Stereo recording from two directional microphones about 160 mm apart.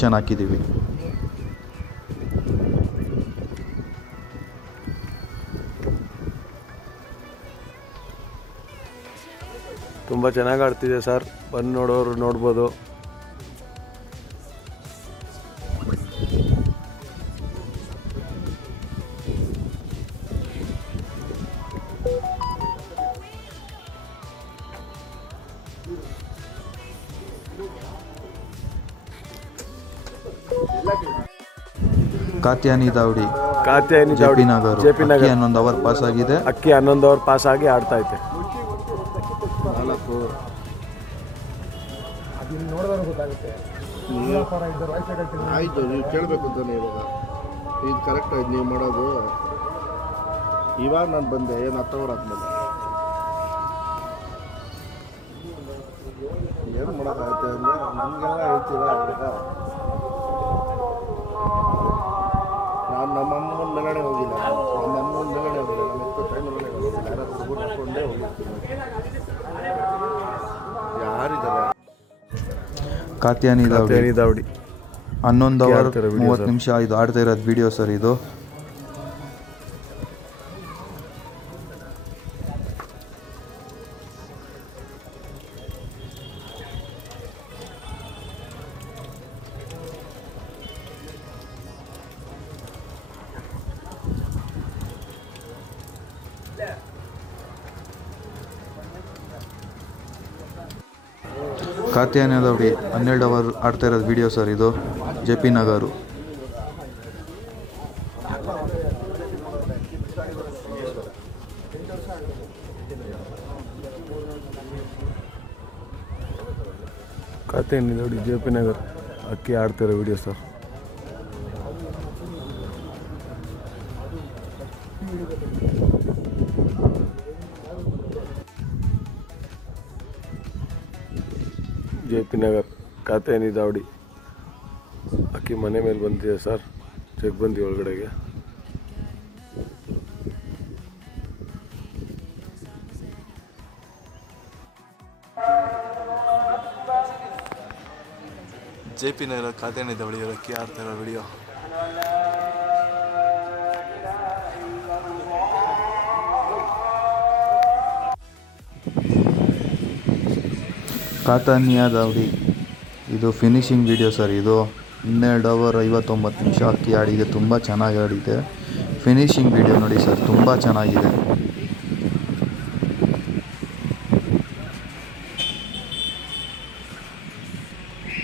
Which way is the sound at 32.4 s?
10° left (ahead or behind).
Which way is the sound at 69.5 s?
10° right (ahead or behind).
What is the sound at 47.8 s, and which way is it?
Speech, 60° left (ahead or behind).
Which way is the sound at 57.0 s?
20° right (ahead or behind).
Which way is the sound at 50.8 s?
45° left (ahead or behind).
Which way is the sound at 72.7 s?
10° left (ahead or behind).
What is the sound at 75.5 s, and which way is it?
Speech, 15° left (ahead or behind).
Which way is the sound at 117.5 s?
15° left (ahead or behind).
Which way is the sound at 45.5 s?
60° left (ahead or behind).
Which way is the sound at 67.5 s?
30° right (ahead or behind).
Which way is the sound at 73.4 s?
10° left (ahead or behind).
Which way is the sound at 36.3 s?
15° left (ahead or behind).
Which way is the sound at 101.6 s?
10° left (ahead or behind).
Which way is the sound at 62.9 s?
10° right (ahead or behind).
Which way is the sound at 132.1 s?
10° left (ahead or behind).